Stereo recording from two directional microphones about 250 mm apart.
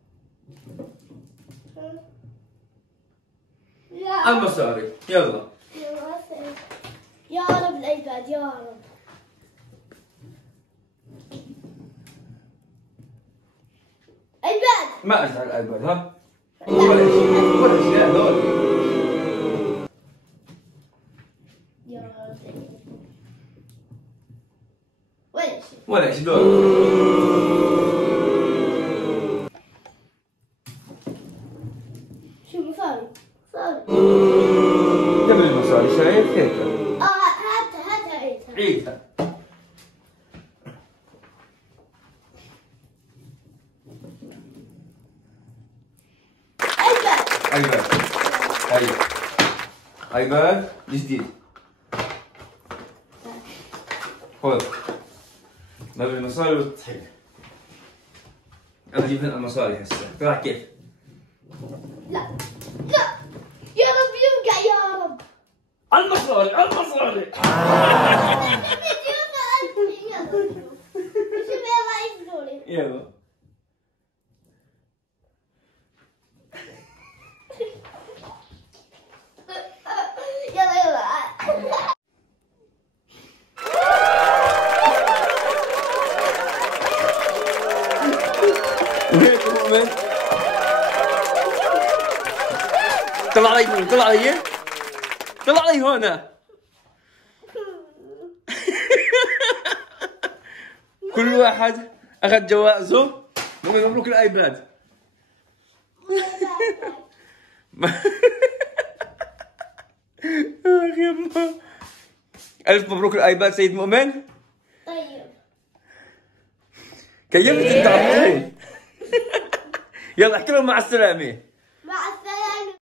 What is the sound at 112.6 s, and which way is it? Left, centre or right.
A man's voice, centre.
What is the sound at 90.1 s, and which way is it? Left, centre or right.
Run, centre.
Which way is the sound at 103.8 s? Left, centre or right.
Right.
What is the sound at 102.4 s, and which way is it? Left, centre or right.
A man's voice, centre.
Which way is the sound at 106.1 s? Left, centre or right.
Centre.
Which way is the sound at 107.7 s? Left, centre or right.
Centre.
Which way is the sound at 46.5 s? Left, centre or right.
Centre.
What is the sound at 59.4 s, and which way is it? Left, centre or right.
Speech, centre.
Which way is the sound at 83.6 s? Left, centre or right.
Centre.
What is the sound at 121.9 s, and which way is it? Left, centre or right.
Child singing, centre.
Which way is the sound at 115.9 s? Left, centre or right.
Centre.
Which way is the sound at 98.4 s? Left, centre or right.
Centre.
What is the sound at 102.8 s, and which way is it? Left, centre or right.
Speech, centre.